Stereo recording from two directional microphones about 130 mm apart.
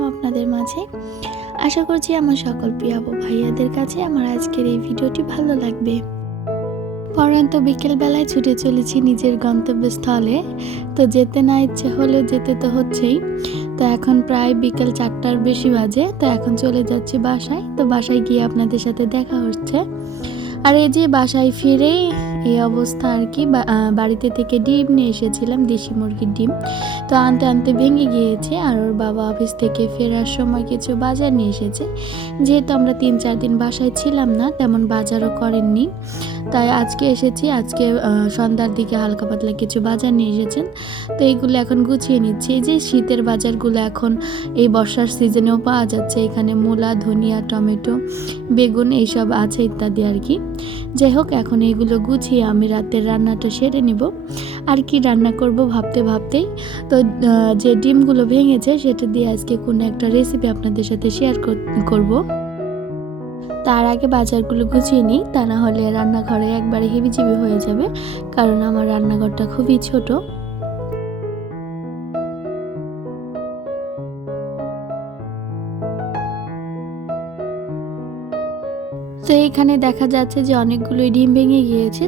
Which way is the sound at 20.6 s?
35° right (ahead or behind).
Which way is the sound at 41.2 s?
35° right (ahead or behind).